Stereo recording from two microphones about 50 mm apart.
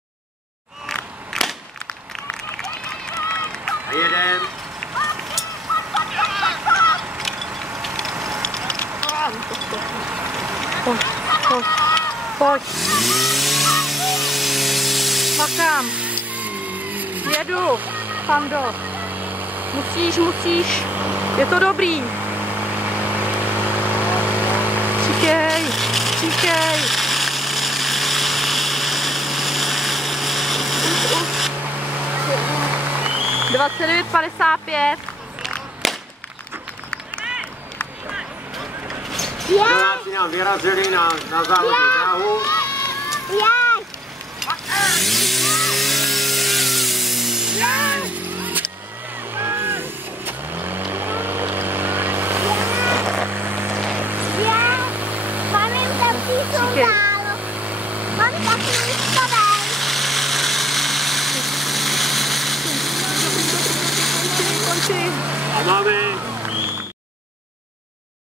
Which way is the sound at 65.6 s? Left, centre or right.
Right.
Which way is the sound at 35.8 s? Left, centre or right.
Centre.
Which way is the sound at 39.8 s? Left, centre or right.
Left.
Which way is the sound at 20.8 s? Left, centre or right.
Right.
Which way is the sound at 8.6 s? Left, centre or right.
Left.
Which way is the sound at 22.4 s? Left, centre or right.
Right.